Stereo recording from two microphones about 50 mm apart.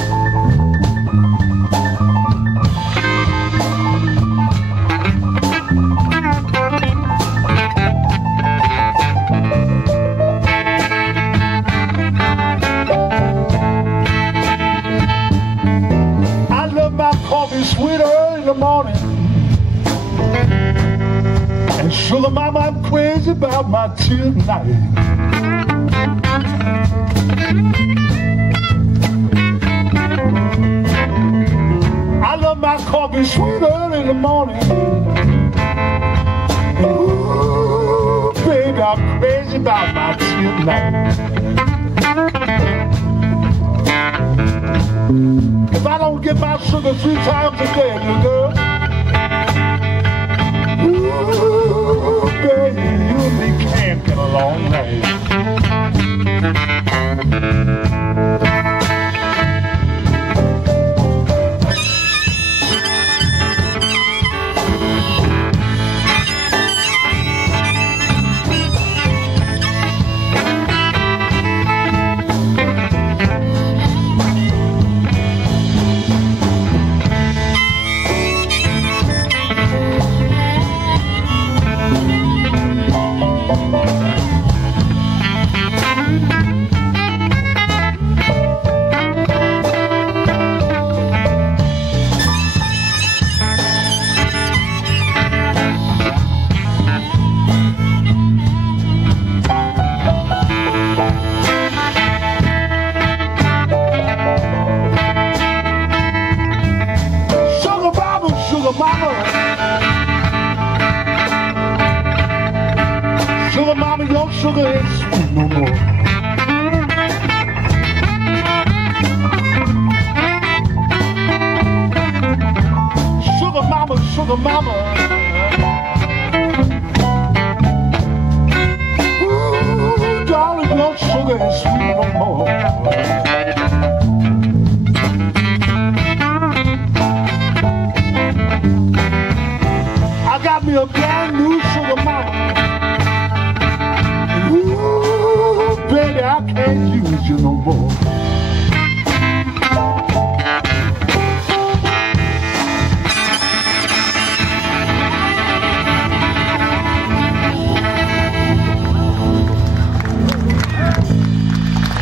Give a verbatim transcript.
Sweet early in the morning, and sugar mama, I'm crazy about my tea tonight. I love my coffee sweet early in the morning. Ooh, baby, I'm crazy about my tea tonight. If I don't get my sugar three times a day, little girl, ooh, baby, you and me can't get along right. Mama, sugar mama, your sugar ain't sweet no more. Sugar mama, sugar mama, ooh, darling, your sugar ain't sweet no more. Got me a brand new sugar mama. Ooh, baby, I can't use you no more.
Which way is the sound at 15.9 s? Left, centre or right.
Right.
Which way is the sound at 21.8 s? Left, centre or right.
Right.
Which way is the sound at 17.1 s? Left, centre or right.
Right.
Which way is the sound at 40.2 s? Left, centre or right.
Right.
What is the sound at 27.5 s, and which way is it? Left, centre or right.
Music, centre.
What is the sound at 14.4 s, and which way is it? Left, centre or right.
Music, centre.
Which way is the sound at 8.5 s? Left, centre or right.
Centre.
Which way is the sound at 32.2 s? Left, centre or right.
Right.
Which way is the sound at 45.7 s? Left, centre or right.
Right.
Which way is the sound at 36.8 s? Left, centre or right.
Right.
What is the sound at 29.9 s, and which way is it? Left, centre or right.
Music, right.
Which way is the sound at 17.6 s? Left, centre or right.
Right.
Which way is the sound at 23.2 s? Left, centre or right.
Right.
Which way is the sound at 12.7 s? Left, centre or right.
Centre.